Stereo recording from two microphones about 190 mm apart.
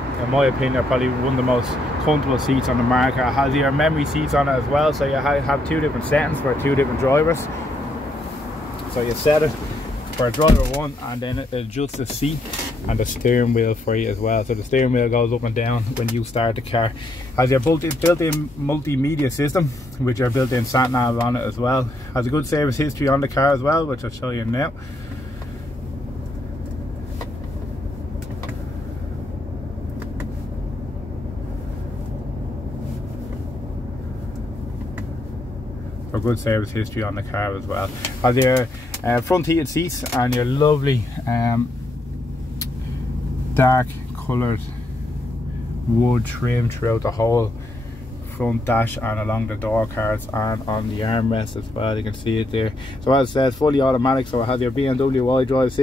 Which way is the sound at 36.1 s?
15° left (ahead or behind).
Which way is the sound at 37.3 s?
15° left (ahead or behind).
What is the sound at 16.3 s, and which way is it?
Speech, 30° left (ahead or behind).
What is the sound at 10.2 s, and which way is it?
Speech, 20° left (ahead or behind).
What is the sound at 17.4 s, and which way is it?
Speech, 15° left (ahead or behind).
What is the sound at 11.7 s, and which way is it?
Speech, 35° left (ahead or behind).